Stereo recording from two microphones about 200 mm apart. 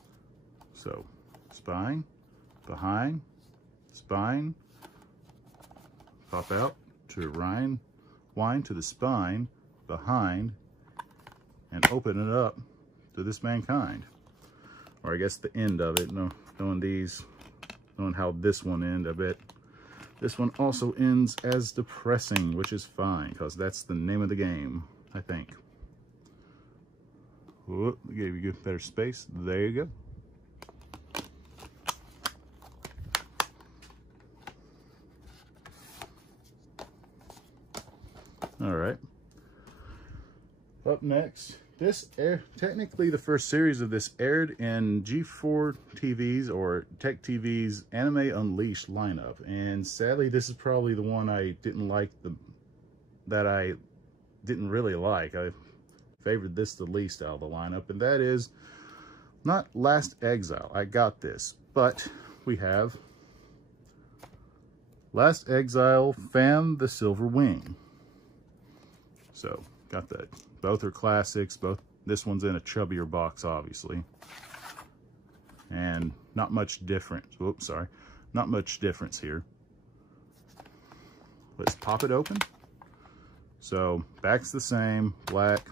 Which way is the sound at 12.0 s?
15° right (ahead or behind).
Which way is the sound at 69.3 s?
15° right (ahead or behind).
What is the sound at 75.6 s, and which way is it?
Speech, 20° right (ahead or behind).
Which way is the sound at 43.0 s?
20° right (ahead or behind).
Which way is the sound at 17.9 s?
15° right (ahead or behind).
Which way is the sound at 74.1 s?
Centre (ahead or behind).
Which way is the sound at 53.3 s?
15° right (ahead or behind).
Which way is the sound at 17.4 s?
Centre (ahead or behind).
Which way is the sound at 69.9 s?
15° right (ahead or behind).